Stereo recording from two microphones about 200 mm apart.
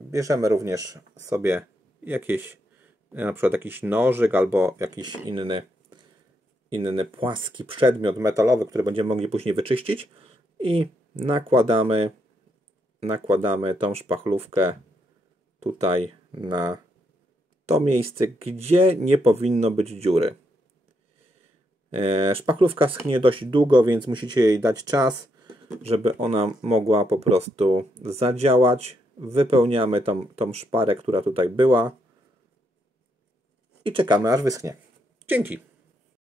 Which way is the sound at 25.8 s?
30° right (ahead or behind).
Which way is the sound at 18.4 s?
30° right (ahead or behind).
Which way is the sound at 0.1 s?
15° right (ahead or behind).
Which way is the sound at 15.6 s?
30° right (ahead or behind).